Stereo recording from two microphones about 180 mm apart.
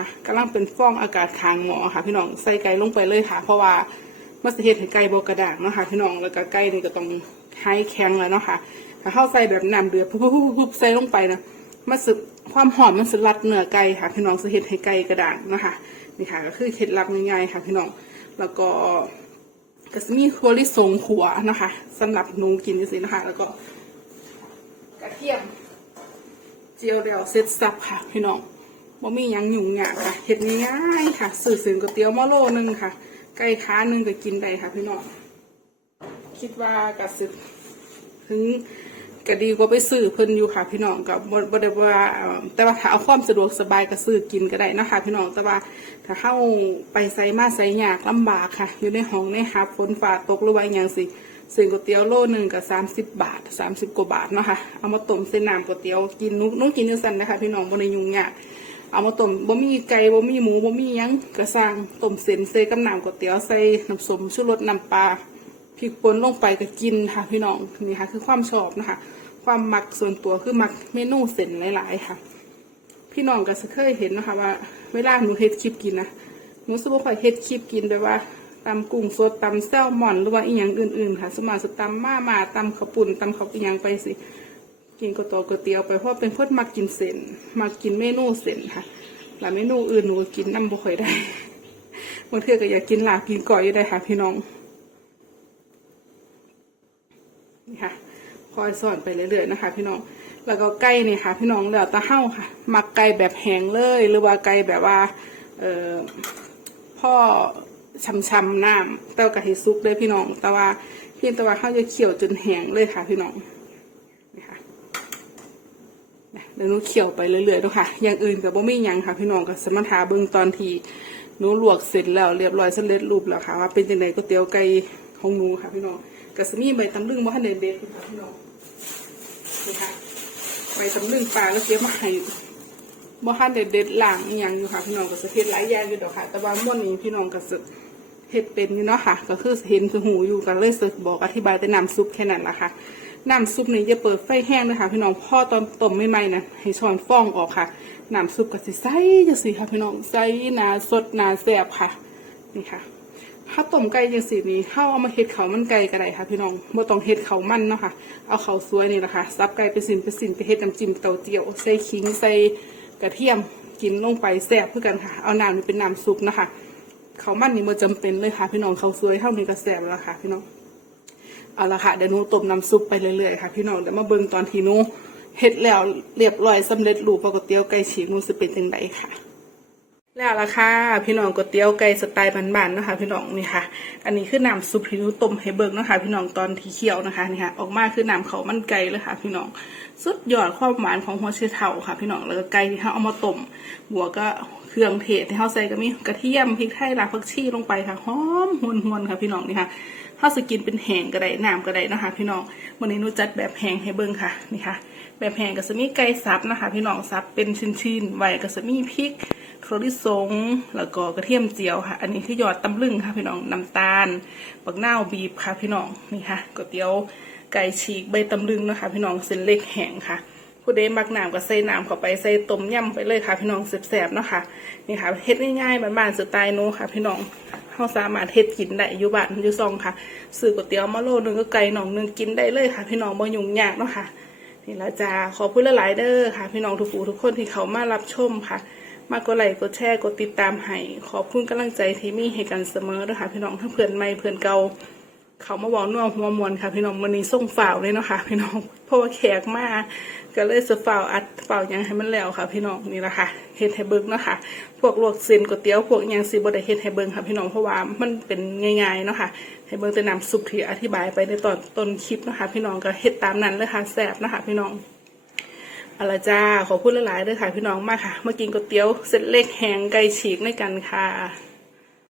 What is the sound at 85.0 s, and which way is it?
A woman's voice, 50° right (ahead or behind).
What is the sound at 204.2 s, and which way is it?
Speech, 5° right (ahead or behind).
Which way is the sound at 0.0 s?
50° right (ahead or behind).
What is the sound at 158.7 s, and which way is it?
A woman's voice, 45° right (ahead or behind).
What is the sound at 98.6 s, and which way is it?
A woman's voice, 50° right (ahead or behind).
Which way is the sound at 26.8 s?
65° right (ahead or behind).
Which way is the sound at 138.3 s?
55° right (ahead or behind).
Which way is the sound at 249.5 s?
Centre (ahead or behind).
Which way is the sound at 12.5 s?
50° right (ahead or behind).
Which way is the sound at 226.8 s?
Centre (ahead or behind).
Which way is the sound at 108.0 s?
55° right (ahead or behind).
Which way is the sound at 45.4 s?
55° right (ahead or behind).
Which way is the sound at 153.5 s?
50° right (ahead or behind).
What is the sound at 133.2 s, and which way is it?
Speech, 45° right (ahead or behind).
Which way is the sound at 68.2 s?
55° right (ahead or behind).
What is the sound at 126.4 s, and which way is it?
Speech, 50° right (ahead or behind).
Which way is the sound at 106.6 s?
55° right (ahead or behind).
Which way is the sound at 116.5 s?
55° right (ahead or behind).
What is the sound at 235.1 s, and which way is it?
A woman's voice, centre (ahead or behind).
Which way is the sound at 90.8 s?
50° right (ahead or behind).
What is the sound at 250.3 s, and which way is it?
Speech, centre (ahead or behind).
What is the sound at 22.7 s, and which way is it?
A woman's voice, 65° right (ahead or behind).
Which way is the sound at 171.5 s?
60° right (ahead or behind).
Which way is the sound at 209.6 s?
Centre (ahead or behind).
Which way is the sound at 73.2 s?
50° right (ahead or behind).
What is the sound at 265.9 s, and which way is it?
Speech, centre (ahead or behind).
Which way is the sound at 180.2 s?
Centre (ahead or behind).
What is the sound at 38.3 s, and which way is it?
Speech, 55° right (ahead or behind).